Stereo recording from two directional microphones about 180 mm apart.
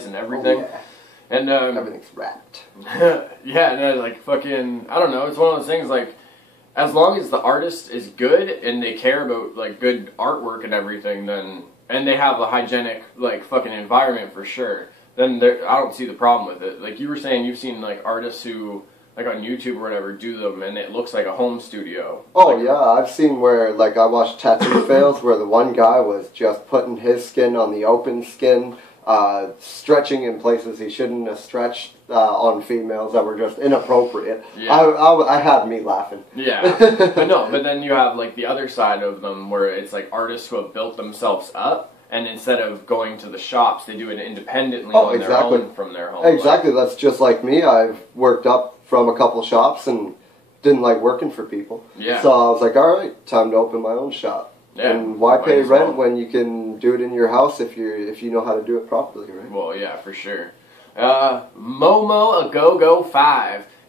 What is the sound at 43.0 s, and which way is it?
Speech, 15° left (ahead or behind).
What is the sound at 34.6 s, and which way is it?
A man's voice, 15° left (ahead or behind).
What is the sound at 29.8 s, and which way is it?
Speech, 5° right (ahead or behind).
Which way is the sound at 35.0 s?
5° right (ahead or behind).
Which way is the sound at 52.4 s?
5° right (ahead or behind).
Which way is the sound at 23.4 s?
5° right (ahead or behind).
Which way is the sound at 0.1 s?
15° left (ahead or behind).